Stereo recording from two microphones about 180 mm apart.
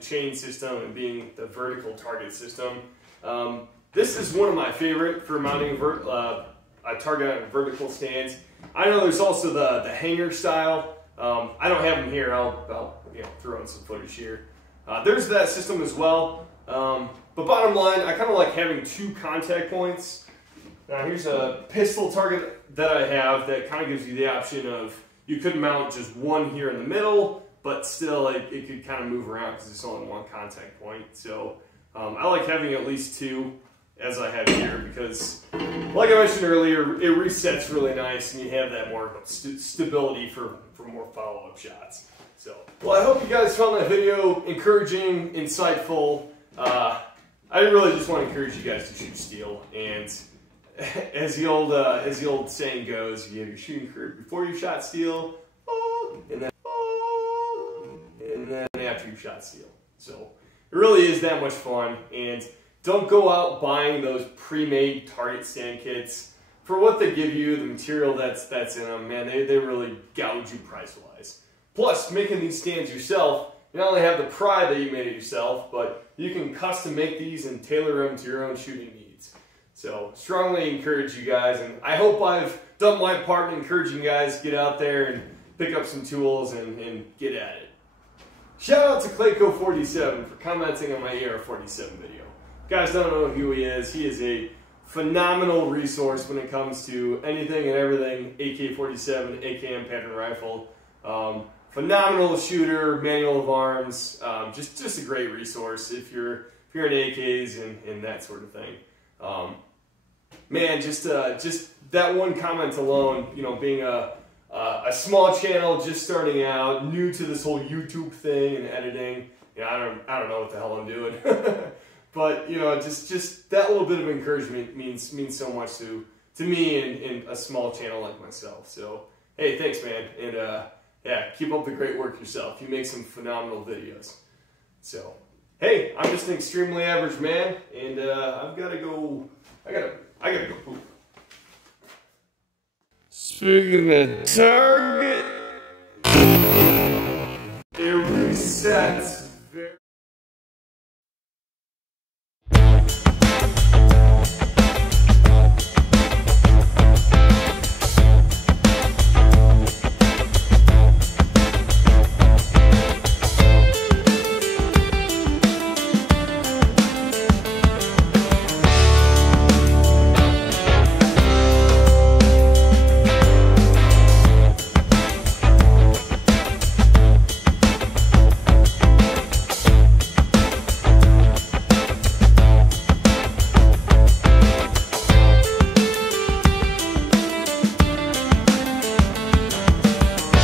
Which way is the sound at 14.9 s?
10° right (ahead or behind).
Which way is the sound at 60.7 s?
15° right (ahead or behind).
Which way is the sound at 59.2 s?
10° right (ahead or behind).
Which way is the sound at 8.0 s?
10° right (ahead or behind).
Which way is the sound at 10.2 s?
10° right (ahead or behind).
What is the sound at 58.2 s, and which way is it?
Music, 15° right (ahead or behind).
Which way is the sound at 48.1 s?
10° right (ahead or behind).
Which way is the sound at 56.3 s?
15° right (ahead or behind).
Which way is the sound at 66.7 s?
10° right (ahead or behind).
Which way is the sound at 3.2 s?
10° right (ahead or behind).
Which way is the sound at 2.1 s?
10° right (ahead or behind).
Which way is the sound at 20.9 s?
20° right (ahead or behind).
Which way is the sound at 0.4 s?
15° right (ahead or behind).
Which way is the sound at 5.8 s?
10° right (ahead or behind).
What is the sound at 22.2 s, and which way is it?
Speech, 15° right (ahead or behind).